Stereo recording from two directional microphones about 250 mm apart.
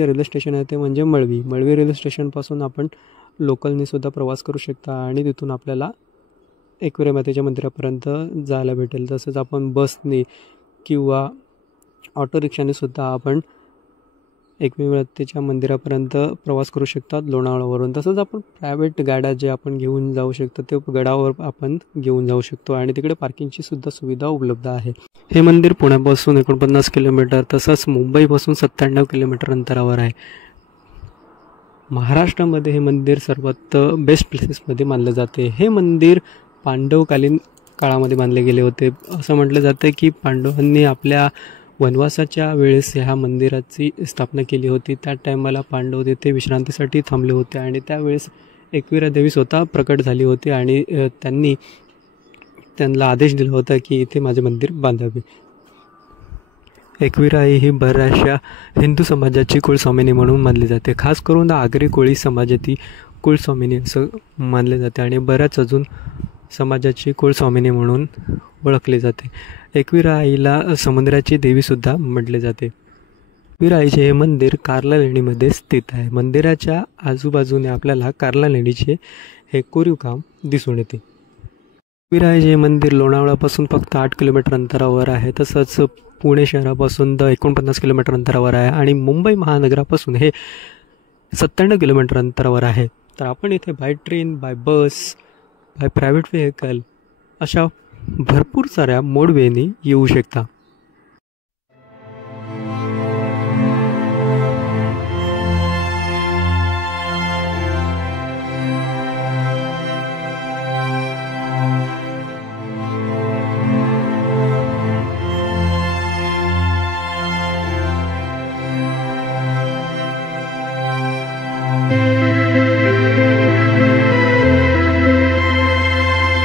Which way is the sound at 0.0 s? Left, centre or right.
Left.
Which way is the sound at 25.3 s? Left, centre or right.
Left.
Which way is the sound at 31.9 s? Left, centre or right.
Left.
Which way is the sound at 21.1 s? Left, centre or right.
Left.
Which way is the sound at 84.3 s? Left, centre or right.
Left.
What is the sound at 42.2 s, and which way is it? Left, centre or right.
Speech, left.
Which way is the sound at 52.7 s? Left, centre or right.
Left.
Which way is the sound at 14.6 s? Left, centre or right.
Left.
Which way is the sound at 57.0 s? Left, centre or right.
Left.